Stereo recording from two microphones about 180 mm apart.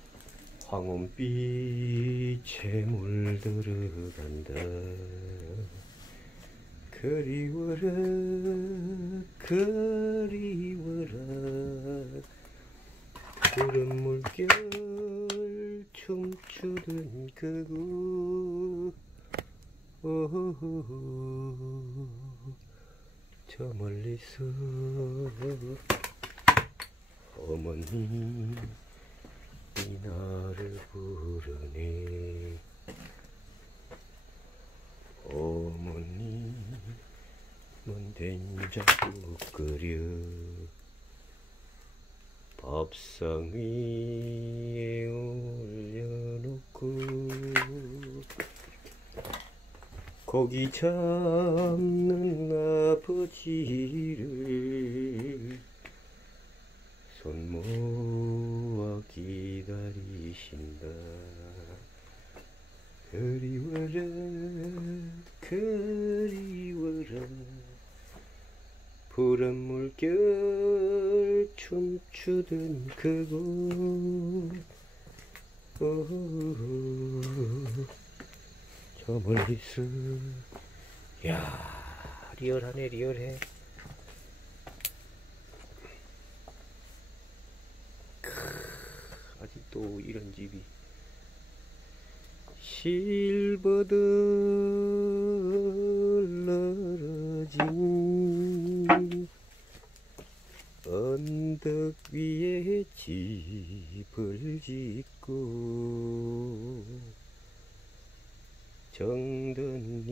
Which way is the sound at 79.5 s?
5° left (ahead or behind).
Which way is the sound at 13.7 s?
10° left (ahead or behind).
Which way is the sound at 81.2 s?
10° left (ahead or behind).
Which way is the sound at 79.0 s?
15° left (ahead or behind).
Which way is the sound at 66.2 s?
5° left (ahead or behind).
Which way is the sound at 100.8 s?
20° left (ahead or behind).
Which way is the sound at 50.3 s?
15° left (ahead or behind).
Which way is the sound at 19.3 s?
65° right (ahead or behind).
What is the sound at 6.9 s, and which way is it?
Mantra, 10° left (ahead or behind).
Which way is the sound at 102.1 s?
10° left (ahead or behind).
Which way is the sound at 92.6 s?
5° left (ahead or behind).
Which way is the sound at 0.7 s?
5° left (ahead or behind).